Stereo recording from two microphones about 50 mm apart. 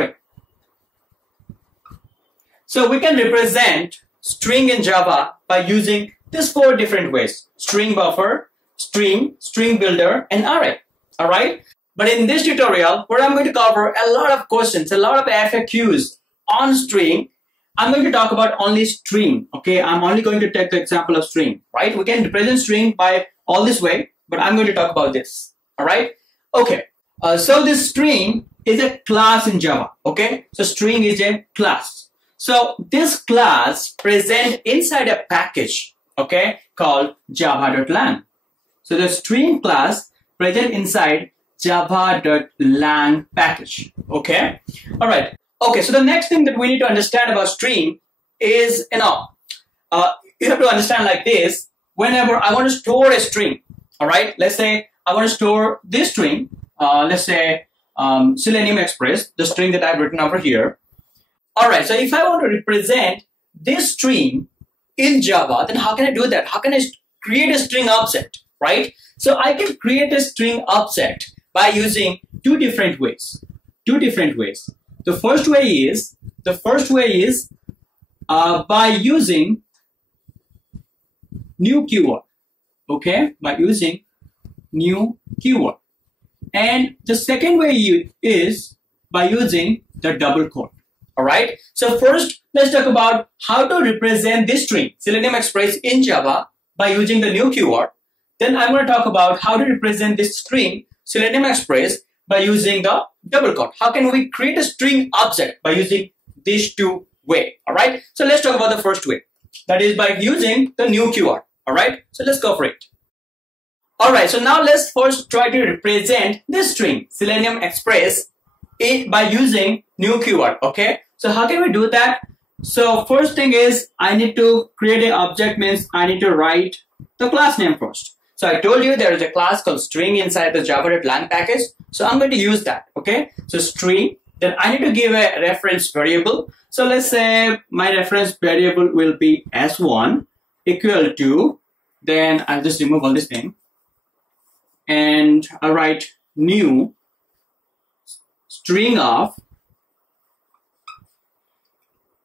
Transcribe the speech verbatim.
So we can represent string in Java by using these four different ways: string buffer, string, string builder, and array. All right. But in this tutorial, where I'm going to cover a lot of questions, a lot of F A Qs on string, I'm going to talk about only string. Okay, I'm only going to take the example of string, right? We can represent string by all this way, but I'm going to talk about this. All right. Okay. Uh, so this string is a class in Java. Okay. So string is a class. So this class present inside a package, okay, called java.lang. So the string class present inside java.lang package. Okay. All right. Okay. So the next thing that we need to understand about string is, you know, uh, you have to understand like this. Whenever I want to store a string, all right, let's say I want to store this string, uh, let's say um, Selenium Express, the string that I've written over here. All right. So if I want to represent this string in Java, then how can I do that? How can I create a string object, right? So I can create a string object by using two different ways. Two different ways. The first way is the first way is uh, by using new keyword. Okay, by using new keyword. And the second way is by using the double quote. All right. So first, let's talk about how to represent this string Selenium Express in Java by using the new keyword. Then I'm going to talk about how to represent this string Selenium Express by using the double quote. How can we create a string object by using these two ways? All right. So let's talk about the first way. That is by using the new keyword. All right. So let's go for it. All right. So now let's first try to represent this string Selenium Express it by using new keyword. Okay. So how can we do that? So first thing is I need to create an object, means I need to write the class name first. So I told you there is a class called string inside the java.lang package. So I'm going to use that. Okay. So string, then I need to give a reference variable. So let's say my reference variable will be S one equal to, then I'll just remove all this thing and I'll write new string of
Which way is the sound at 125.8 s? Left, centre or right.
Centre.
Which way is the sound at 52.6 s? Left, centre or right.
Centre.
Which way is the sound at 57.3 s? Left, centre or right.
Right.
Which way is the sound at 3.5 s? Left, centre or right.
Centre.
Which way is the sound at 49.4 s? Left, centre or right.
Centre.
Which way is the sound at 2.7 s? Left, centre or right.
Centre.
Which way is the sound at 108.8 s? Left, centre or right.
Centre.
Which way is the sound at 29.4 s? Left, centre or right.
Centre.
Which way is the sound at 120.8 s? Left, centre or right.
Centre.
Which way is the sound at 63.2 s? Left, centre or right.
Centre.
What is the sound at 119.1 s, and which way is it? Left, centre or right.
Speech, centre.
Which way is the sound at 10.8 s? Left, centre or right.
Centre.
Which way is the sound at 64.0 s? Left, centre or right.
Centre.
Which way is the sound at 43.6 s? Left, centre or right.
Centre.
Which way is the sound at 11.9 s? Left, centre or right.
Centre.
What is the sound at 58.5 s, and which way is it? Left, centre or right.
Speech, centre.